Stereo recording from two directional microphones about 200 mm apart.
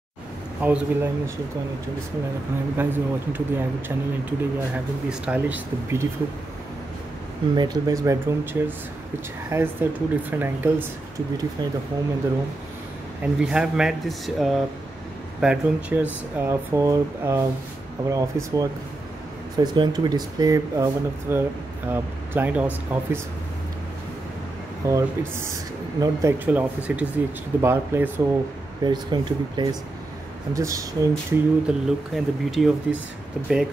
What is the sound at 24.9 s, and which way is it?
Speech, 15° right (ahead or behind).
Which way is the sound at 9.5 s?
10° right (ahead or behind).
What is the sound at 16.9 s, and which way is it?
Speech, 15° right (ahead or behind).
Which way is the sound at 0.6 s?
5° right (ahead or behind).